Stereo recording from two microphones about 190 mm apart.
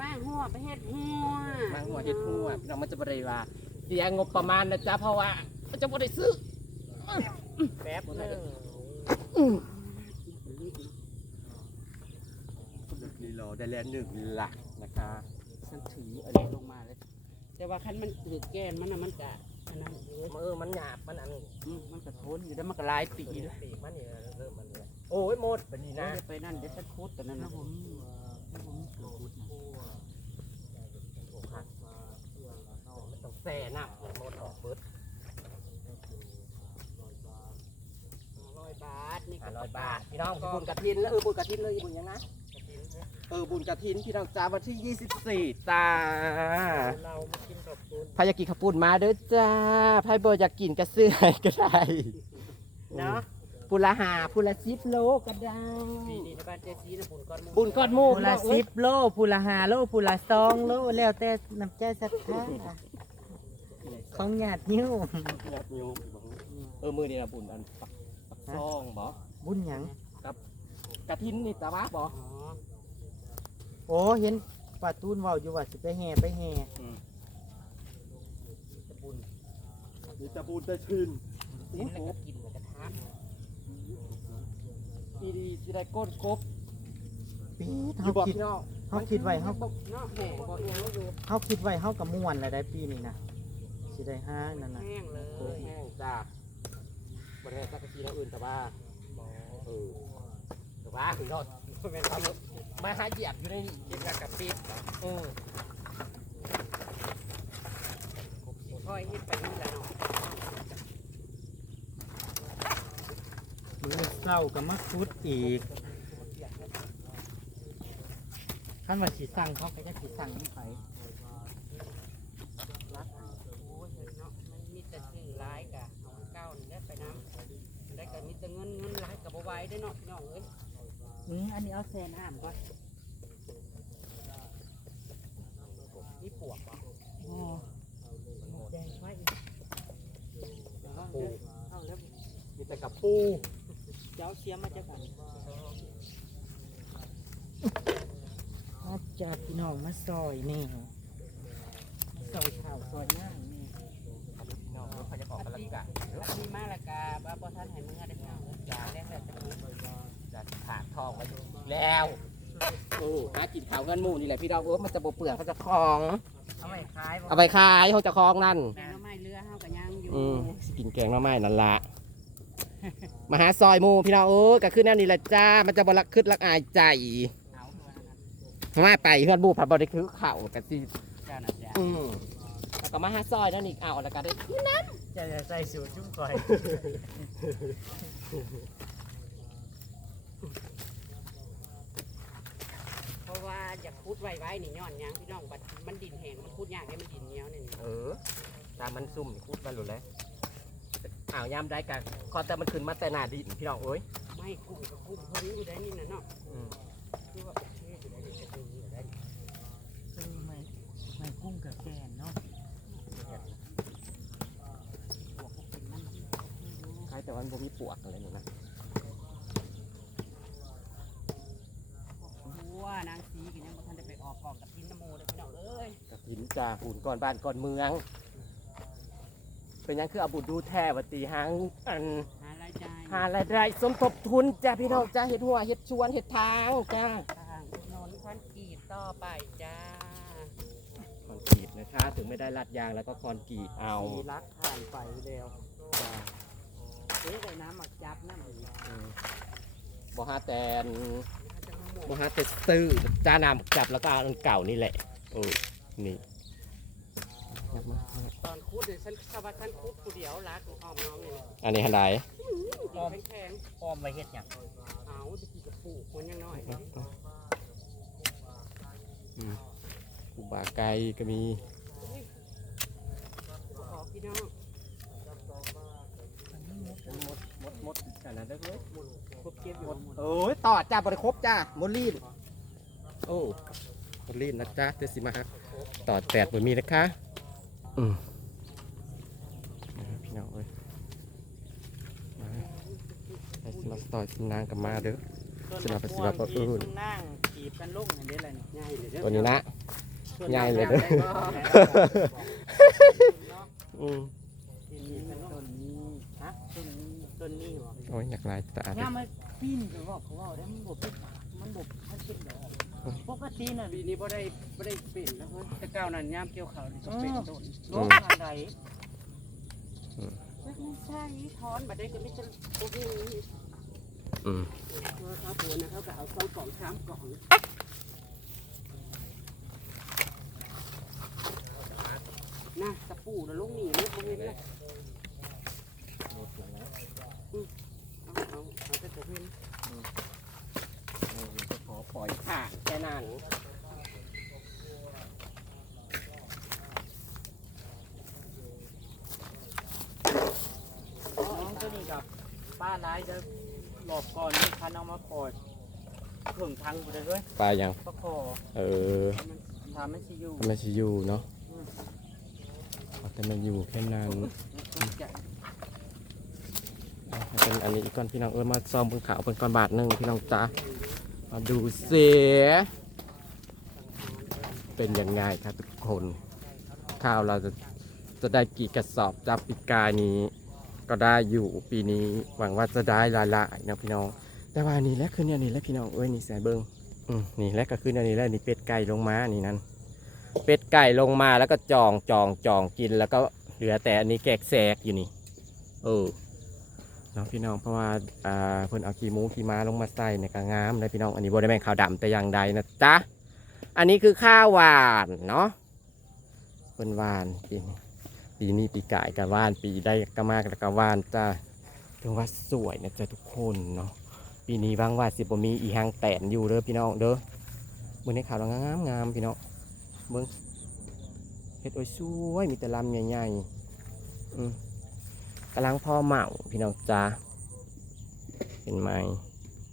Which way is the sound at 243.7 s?
30° left (ahead or behind).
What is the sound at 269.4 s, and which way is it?
Snake, 10° right (ahead or behind).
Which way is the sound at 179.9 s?
25° left (ahead or behind).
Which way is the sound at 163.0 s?
25° left (ahead or behind).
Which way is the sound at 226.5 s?
15° left (ahead or behind).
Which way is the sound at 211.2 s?
5° left (ahead or behind).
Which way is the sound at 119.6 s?
30° right (ahead or behind).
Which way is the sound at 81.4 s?
35° left (ahead or behind).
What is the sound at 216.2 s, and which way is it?
Snake, 10° left (ahead or behind).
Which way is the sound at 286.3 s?
65° left (ahead or behind).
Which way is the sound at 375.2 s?
20° left (ahead or behind).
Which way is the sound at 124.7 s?
10° left (ahead or behind).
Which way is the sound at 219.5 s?
10° left (ahead or behind).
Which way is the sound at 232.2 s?
5° left (ahead or behind).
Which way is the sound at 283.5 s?
Centre (ahead or behind).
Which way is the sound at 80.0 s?
20° left (ahead or behind).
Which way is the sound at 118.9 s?
50° right (ahead or behind).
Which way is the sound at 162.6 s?
10° left (ahead or behind).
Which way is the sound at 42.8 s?
10° left (ahead or behind).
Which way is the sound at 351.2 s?
15° left (ahead or behind).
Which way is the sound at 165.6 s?
5° left (ahead or behind).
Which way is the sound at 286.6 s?
60° left (ahead or behind).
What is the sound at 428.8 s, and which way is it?
Speech, 15° left (ahead or behind).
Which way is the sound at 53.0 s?
5° right (ahead or behind).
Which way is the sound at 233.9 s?
5° left (ahead or behind).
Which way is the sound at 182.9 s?
35° left (ahead or behind).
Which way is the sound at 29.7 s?
20° left (ahead or behind).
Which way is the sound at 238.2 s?
5° left (ahead or behind).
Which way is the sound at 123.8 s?
5° left (ahead or behind).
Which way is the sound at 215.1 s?
5° left (ahead or behind).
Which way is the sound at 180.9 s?
5° left (ahead or behind).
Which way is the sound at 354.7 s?
15° right (ahead or behind).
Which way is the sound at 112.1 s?
15° left (ahead or behind).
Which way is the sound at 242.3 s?
50° left (ahead or behind).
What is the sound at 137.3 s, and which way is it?
Cricket, 45° left (ahead or behind).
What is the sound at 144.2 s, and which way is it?
Speech, 30° left (ahead or behind).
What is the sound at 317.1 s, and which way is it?
Speech, 5° right (ahead or behind).